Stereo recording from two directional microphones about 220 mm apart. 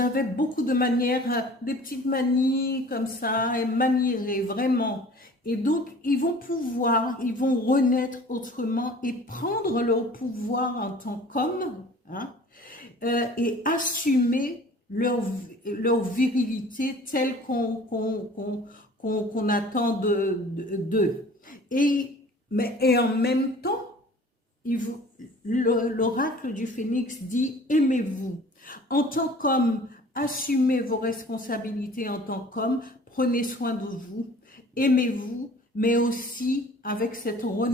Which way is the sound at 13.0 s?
40° left (ahead or behind).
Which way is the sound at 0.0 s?
40° left (ahead or behind).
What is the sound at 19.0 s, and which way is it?
A woman's voice, 40° left (ahead or behind).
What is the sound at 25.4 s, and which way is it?
A woman's voice, 35° left (ahead or behind).